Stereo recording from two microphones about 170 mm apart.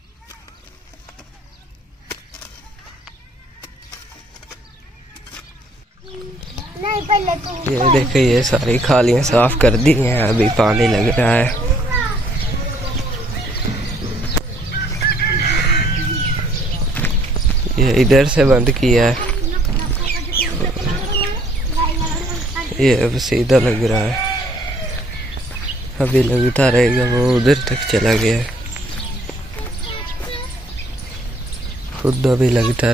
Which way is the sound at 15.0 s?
70° left (ahead or behind).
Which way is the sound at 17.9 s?
Centre (ahead or behind).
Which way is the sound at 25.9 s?
5° left (ahead or behind).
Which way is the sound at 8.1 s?
Centre (ahead or behind).